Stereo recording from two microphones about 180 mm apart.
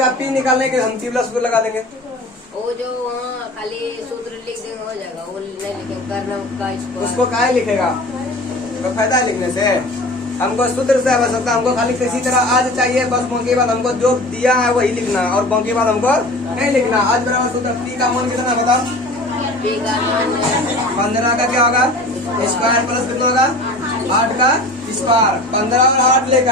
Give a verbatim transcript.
P निकालने के हम तीन सूत्र लगा देंगे। वो जो वहाँ खाली सूत्र लिख देंगे हो जाएगा, वो नहीं लिखेंगे करना का इसको। उसको क्या लिखेगा, तो फायदा है लिखने से। हमको सूत्र से आवश्यकता, हमको खाली किसी तरह आज चाहिए बस। बाकी बात हमको जो दिया है वही लिखना और बाकी बात हमको नहीं लिखना। आज बराबर सूत्र पी का मान कितना बताओ, पी का मान पंद्रह का क्या होगा स्क्वायर प्लस कितना होगा आठ का स्क्वायर। पंद्रह और आठ लेकर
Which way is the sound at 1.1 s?
5° left (ahead or behind).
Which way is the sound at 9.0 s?
20° left (ahead or behind).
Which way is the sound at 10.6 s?
5° left (ahead or behind).